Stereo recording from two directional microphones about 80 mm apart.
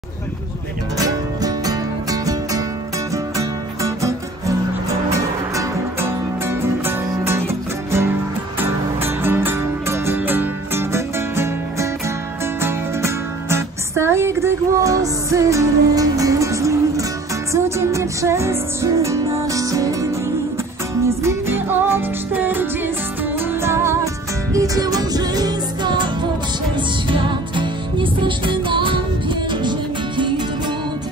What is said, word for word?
Wstaję, gdy głos syreny brzmi, codziennie przez trzynaście dni, niezmiennie od czterdziestu lat. Idzie łożyska poprzez świat, niestraszny nam pielgrzymki trud.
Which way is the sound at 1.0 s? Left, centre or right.
Right.